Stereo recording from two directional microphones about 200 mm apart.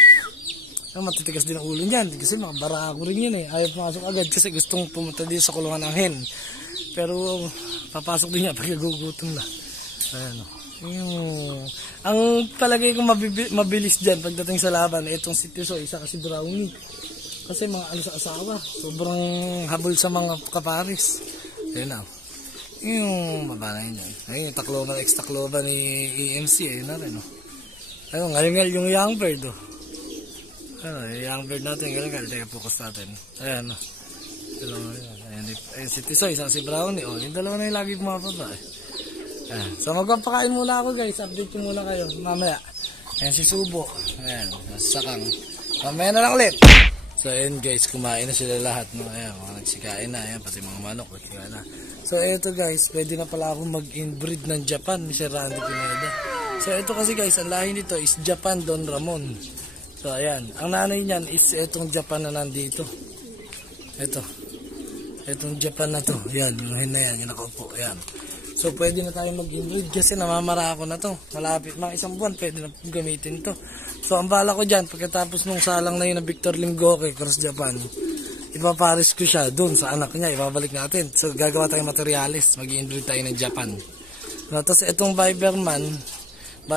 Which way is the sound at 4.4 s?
5° left (ahead or behind).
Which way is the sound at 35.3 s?
10° left (ahead or behind).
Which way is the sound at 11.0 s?
20° left (ahead or behind).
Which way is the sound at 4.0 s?
20° left (ahead or behind).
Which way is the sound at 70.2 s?
Centre (ahead or behind).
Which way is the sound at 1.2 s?
10° left (ahead or behind).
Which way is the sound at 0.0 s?
20° left (ahead or behind).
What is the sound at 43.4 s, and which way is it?
Speech, 5° left (ahead or behind).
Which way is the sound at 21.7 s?
15° left (ahead or behind).